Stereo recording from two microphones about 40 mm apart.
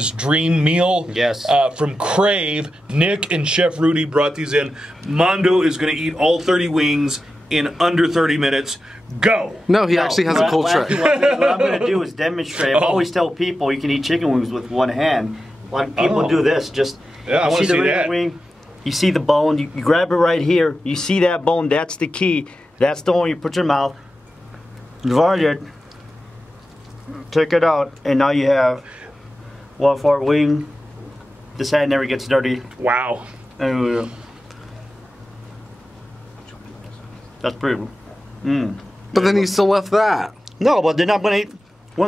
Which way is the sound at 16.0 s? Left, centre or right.
Centre.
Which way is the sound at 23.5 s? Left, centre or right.
Centre.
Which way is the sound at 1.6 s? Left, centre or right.
Right.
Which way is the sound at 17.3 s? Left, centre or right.
Right.